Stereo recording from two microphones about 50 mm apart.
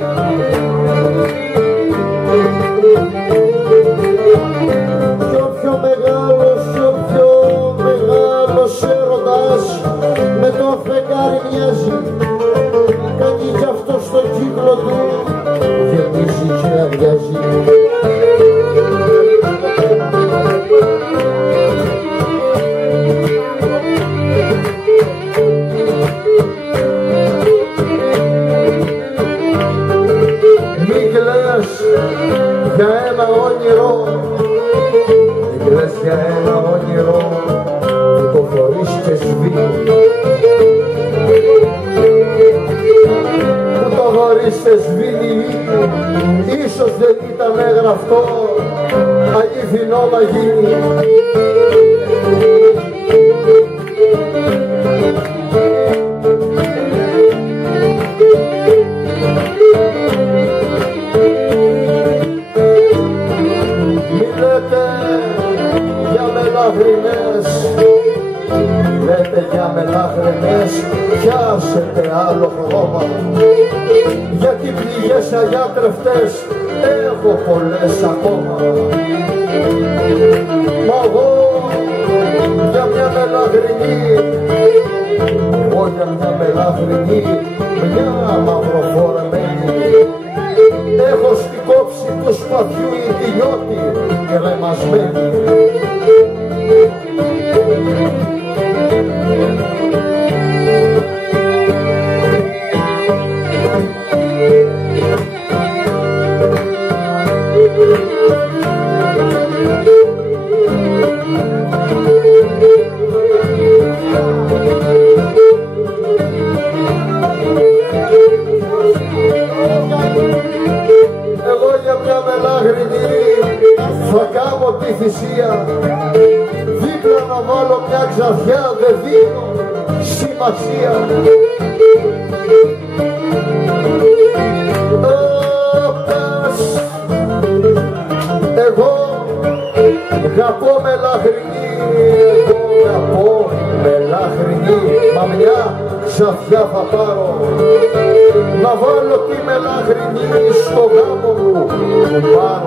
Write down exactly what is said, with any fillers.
πιο μεγάλος, πιο μεγάλος έρωτας με το φεγγάρι μοιάζει. Κάνει κι αυτό στο κύκλο του, γεμίζει και αδειάζει. Μη κλαις για ένα όνειρο, μη κλαις για ένα όνειρο που το χωρίς και σβήνει, που το χωρίς και σβήνει. Ίσως δεν ήταν έγραφτο αληθινό να γίνει. Λέτε για μετάχρενες, πιάσετε άλλο χρώμα, γιατί πληγές αγιάτρευτες έχω πολλές ακόμα. Μα εγώ για μια μελαχρινή, εγώ για μια μελαχρινή, μια μαυροφορεμένη, έχω στη κόψη του σπαθιού η τυλιώτη κρεμασμένη. Εγώ για μια μελάχρινη θα κάνω τη θυσία, δίπλα να βάλω μια ξαφιά, δεν δίνω σημασία. Όπας, εγώ αγαπώ μελαχρινή, εγώ αγαπώ μελαχρινή, μα μια ξαφιά θα πάρω, να βάλω τη μελαχρινή στο γάμο μου.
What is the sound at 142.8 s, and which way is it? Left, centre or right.
Music, right.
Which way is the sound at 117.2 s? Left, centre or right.
Right.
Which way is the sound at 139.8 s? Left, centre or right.
Right.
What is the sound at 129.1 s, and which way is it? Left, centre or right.
Music, right.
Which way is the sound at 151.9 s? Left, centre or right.
Centre.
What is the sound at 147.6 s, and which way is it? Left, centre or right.
Music, right.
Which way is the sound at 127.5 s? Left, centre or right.
Right.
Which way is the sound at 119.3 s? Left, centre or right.
Right.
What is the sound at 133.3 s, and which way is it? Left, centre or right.
Music, right.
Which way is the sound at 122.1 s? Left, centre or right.
Right.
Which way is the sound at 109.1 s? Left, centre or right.
Right.